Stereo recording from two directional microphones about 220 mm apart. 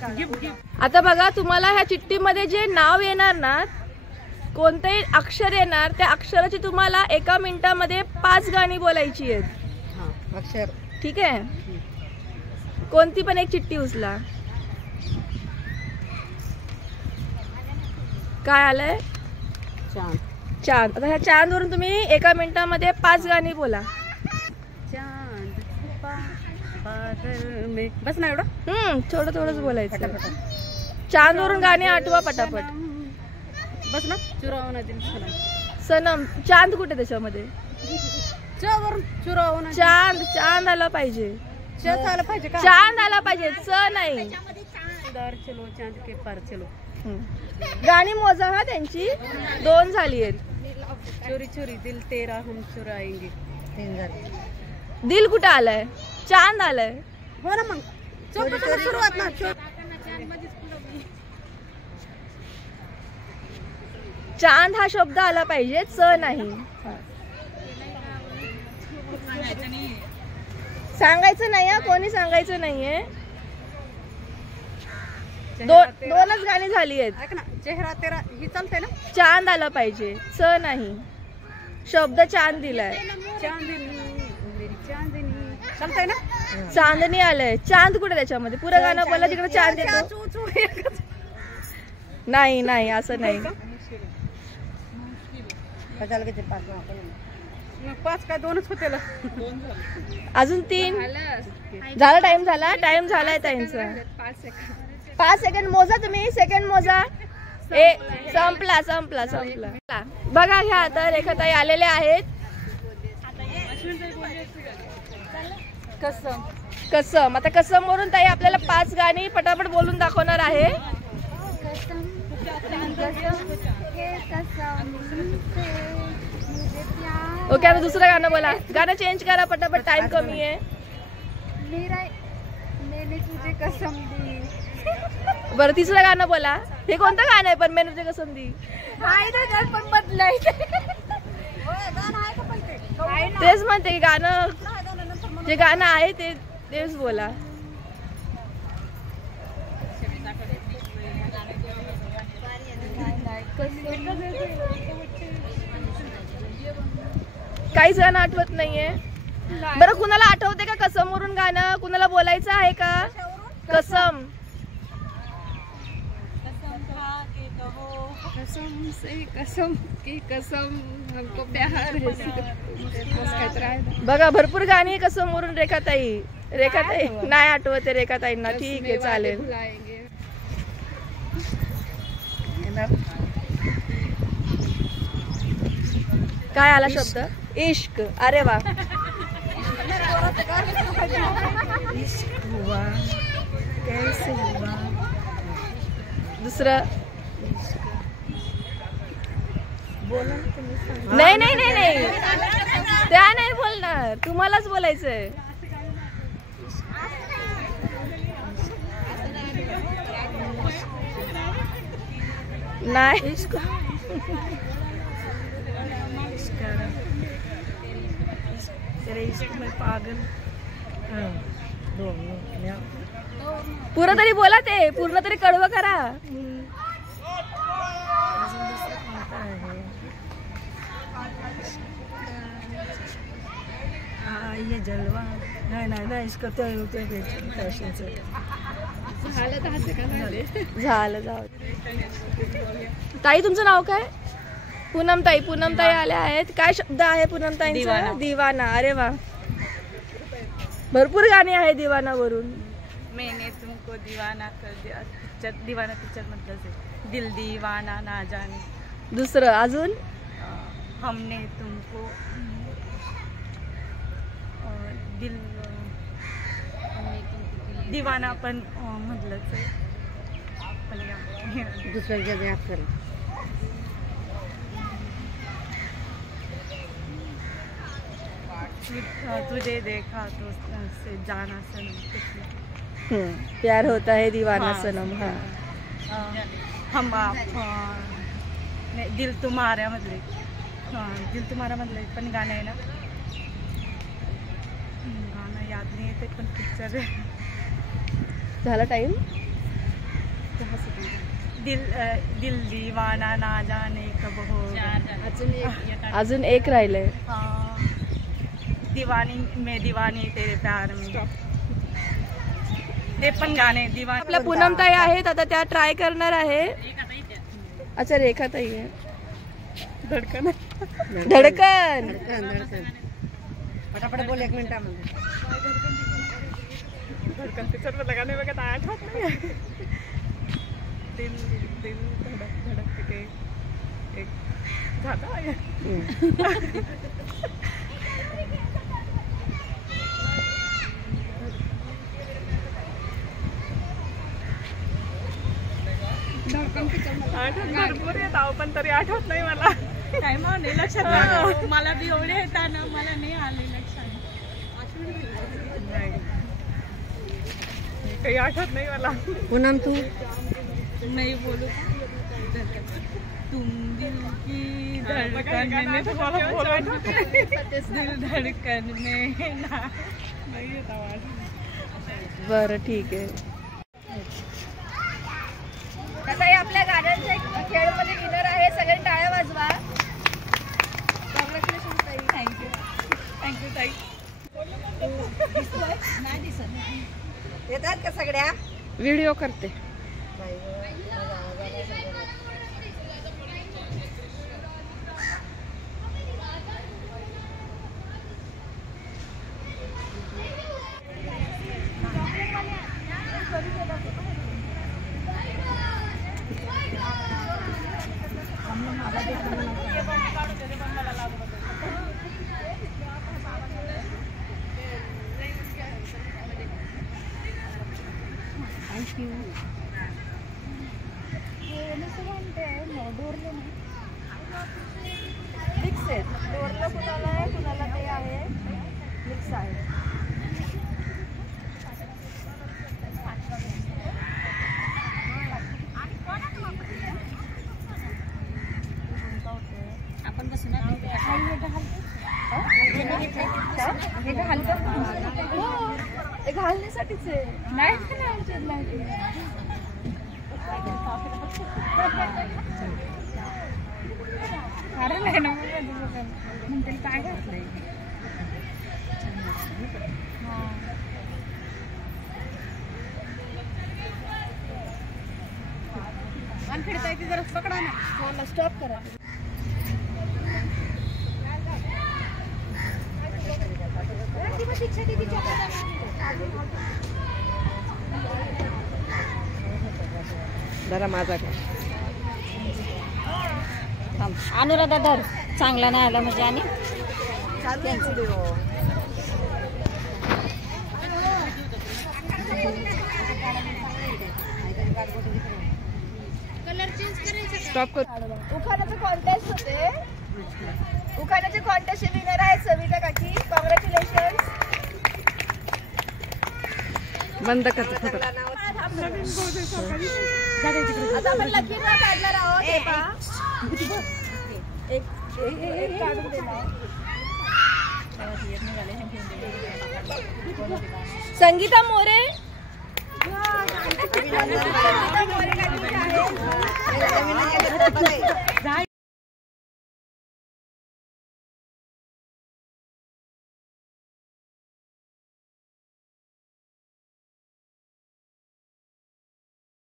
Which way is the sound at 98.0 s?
Centre (ahead or behind).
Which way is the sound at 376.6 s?
10° right (ahead or behind).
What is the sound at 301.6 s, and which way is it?
Speech, centre (ahead or behind).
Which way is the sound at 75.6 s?
Centre (ahead or behind).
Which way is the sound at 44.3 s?
45° left (ahead or behind).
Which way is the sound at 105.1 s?
10° left (ahead or behind).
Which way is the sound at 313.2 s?
Centre (ahead or behind).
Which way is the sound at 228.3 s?
Centre (ahead or behind).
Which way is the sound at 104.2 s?
45° right (ahead or behind).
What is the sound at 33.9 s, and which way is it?
Speech, 15° right (ahead or behind).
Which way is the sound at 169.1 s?
45° left (ahead or behind).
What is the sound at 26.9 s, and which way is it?
Speech, centre (ahead or behind).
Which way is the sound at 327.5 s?
Centre (ahead or behind).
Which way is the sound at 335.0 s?
Centre (ahead or behind).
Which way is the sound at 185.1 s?
Centre (ahead or behind).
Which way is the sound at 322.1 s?
55° right (ahead or behind).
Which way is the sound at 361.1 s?
50° left (ahead or behind).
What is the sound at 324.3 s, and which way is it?
A man's voice, 50° right (ahead or behind).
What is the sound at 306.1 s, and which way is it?
Speech, centre (ahead or behind).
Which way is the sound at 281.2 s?
Centre (ahead or behind).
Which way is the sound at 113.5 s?
45° left (ahead or behind).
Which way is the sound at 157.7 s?
Centre (ahead or behind).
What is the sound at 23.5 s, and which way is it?
Children playing, centre (ahead or behind).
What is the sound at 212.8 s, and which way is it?
A woman's voice, centre (ahead or behind).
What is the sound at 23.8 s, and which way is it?
Children playing, 15° left (ahead or behind).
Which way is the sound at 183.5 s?
Centre (ahead or behind).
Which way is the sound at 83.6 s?
45° left (ahead or behind).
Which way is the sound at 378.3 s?
10° right (ahead or behind).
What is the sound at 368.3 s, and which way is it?
Speech, centre (ahead or behind).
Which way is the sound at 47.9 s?
10° left (ahead or behind).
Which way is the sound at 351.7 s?
50° left (ahead or behind).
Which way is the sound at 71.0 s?
10° left (ahead or behind).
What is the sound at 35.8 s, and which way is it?
A woman's voice, 5° left (ahead or behind).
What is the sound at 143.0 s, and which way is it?
A woman's voice, centre (ahead or behind).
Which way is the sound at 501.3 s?
Centre (ahead or behind).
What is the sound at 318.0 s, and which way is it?
Speech, 10° left (ahead or behind).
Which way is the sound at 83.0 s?
50° left (ahead or behind).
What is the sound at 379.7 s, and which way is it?
Run, 10° left (ahead or behind).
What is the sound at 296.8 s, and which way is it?
Speech, centre (ahead or behind).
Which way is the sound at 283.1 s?
Centre (ahead or behind).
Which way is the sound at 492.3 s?
35° right (ahead or behind).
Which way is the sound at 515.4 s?
10° left (ahead or behind).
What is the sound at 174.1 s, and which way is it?
A man's voice, centre (ahead or behind).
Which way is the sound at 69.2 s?
50° left (ahead or behind).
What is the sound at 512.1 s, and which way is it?
Speech, 15° left (ahead or behind).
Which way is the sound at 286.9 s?
15° right (ahead or behind).